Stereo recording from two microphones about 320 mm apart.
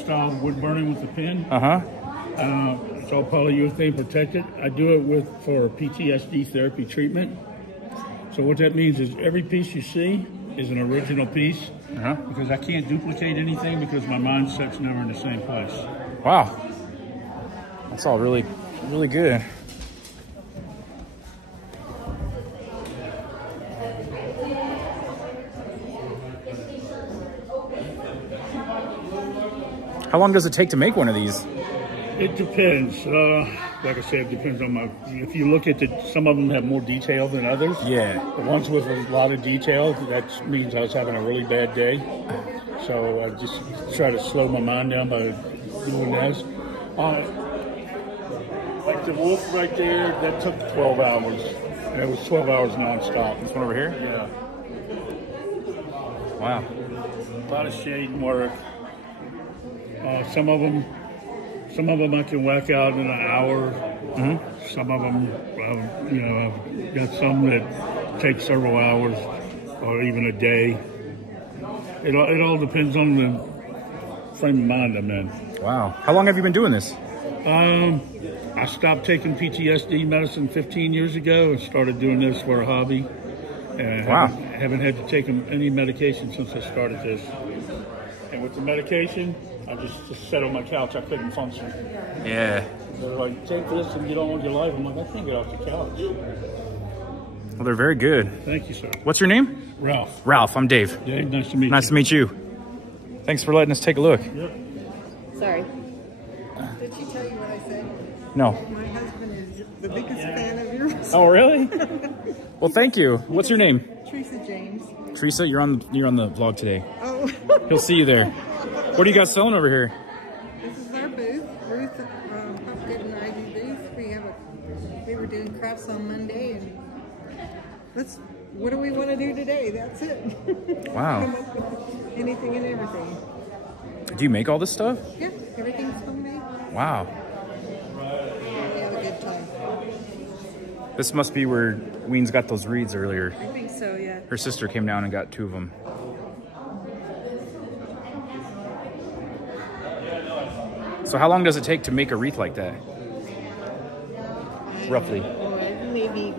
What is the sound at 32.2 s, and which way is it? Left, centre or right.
Speech, right.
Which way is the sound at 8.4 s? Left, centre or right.
Left.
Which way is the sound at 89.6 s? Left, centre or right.
Right.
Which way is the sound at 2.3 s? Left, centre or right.
Left.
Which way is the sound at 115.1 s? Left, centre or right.
Centre.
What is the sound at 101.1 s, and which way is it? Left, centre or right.
Speech, centre.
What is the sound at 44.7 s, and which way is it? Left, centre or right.
A man's voice, centre.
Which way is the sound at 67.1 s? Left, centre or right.
Right.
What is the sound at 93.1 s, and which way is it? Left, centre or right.
A man's voice, centre.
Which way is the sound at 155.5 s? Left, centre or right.
Left.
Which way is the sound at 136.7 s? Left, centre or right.
Centre.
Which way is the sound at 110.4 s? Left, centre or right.
Left.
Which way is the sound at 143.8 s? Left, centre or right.
Right.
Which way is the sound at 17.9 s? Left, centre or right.
Centre.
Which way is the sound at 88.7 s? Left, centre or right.
Right.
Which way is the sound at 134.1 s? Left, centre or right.
Centre.